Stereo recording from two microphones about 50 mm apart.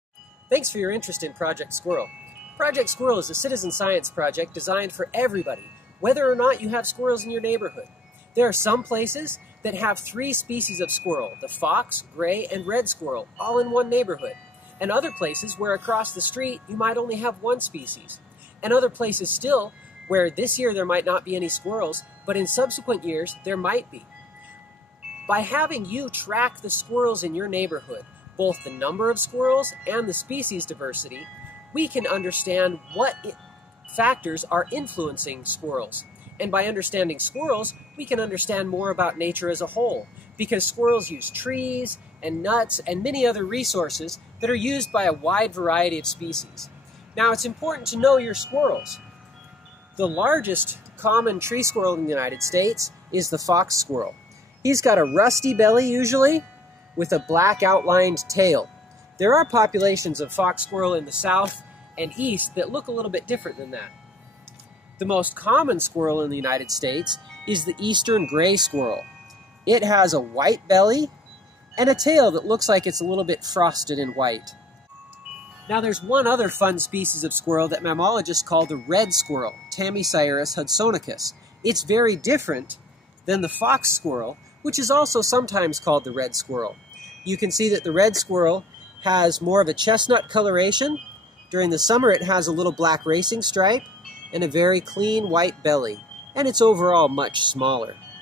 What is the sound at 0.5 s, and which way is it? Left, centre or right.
Speech, right.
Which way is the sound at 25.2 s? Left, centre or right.
Right.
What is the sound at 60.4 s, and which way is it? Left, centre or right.
Speech, right.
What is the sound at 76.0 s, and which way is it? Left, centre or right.
Speech, right.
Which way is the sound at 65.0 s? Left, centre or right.
Right.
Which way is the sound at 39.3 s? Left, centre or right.
Right.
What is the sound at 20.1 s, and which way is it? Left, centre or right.
Speech, right.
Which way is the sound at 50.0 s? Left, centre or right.
Right.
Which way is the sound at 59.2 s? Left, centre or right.
Right.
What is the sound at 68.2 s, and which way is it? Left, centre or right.
Speech, centre.